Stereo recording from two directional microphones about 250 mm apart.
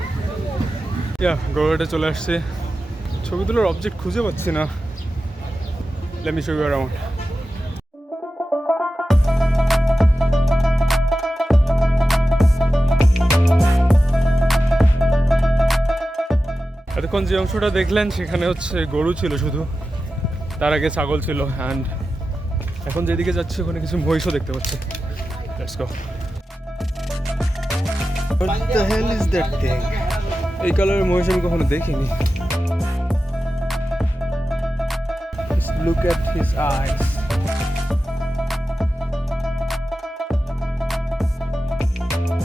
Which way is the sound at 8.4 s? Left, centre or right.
Centre.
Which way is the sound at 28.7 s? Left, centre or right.
Centre.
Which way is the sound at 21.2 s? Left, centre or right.
Centre.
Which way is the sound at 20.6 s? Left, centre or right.
Centre.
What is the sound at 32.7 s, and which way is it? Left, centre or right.
Music, centre.